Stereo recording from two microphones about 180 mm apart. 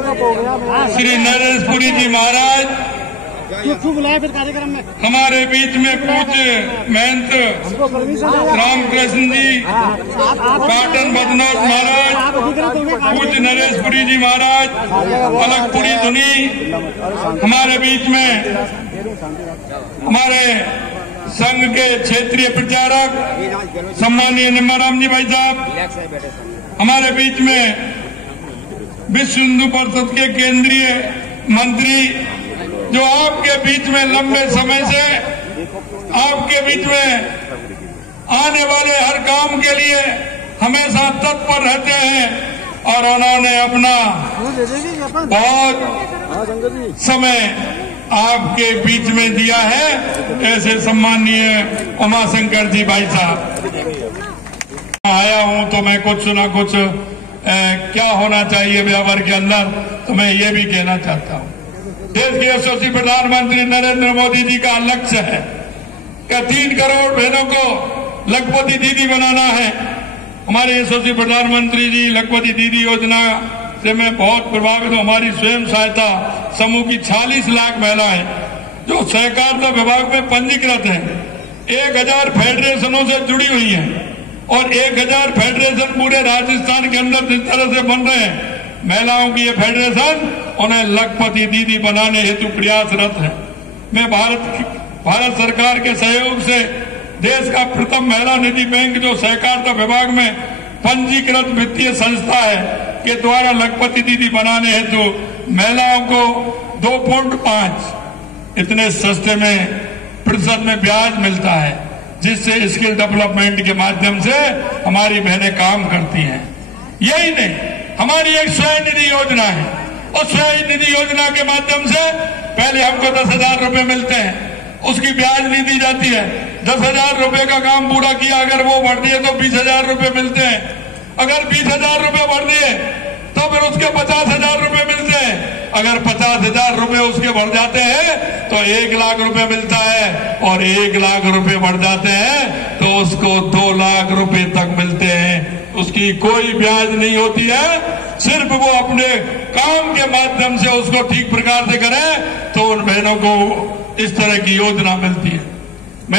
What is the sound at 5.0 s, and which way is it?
A man's voice, 45° left (ahead or behind).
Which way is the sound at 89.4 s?
45° left (ahead or behind).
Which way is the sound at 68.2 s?
45° left (ahead or behind).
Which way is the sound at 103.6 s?
45° left (ahead or behind).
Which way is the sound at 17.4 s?
45° left (ahead or behind).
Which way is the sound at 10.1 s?
45° right (ahead or behind).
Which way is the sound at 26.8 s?
50° left (ahead or behind).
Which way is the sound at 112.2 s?
45° left (ahead or behind).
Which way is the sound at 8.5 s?
50° left (ahead or behind).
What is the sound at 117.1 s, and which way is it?
A man's voice, 45° left (ahead or behind).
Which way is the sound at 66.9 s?
45° left (ahead or behind).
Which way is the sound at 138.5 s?
45° left (ahead or behind).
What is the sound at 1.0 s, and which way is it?
A man's voice, 45° left (ahead or behind).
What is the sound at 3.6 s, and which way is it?
Speech, 45° right (ahead or behind).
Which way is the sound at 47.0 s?
45° left (ahead or behind).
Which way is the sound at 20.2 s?
50° left (ahead or behind).